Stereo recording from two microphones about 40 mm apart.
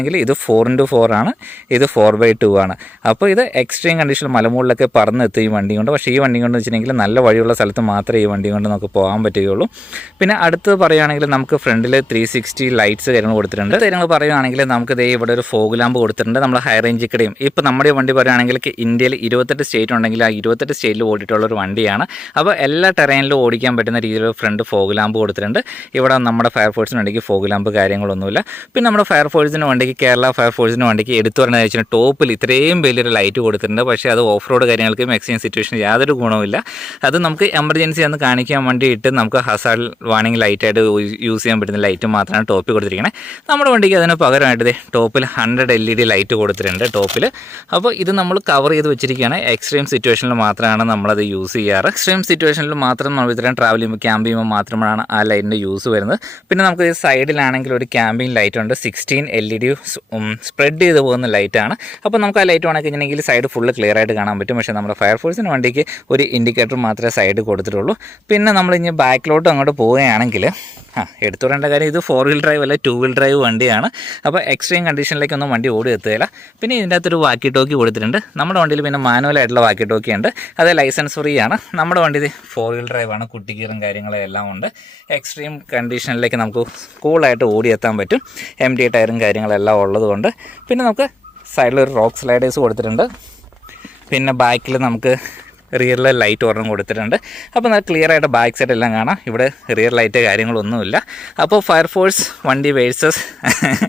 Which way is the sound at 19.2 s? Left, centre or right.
Right.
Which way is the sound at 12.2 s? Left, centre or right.
Right.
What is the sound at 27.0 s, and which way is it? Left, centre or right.
Speech, right.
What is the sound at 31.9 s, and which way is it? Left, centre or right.
Speech, right.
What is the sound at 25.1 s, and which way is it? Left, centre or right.
Speech, right.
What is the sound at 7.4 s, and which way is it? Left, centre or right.
Speech, right.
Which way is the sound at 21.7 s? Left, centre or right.
Centre.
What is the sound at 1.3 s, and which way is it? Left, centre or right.
Speech, right.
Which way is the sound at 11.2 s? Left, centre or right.
Right.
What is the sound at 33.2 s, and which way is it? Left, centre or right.
Speech, right.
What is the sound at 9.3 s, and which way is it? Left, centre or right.
Speech, right.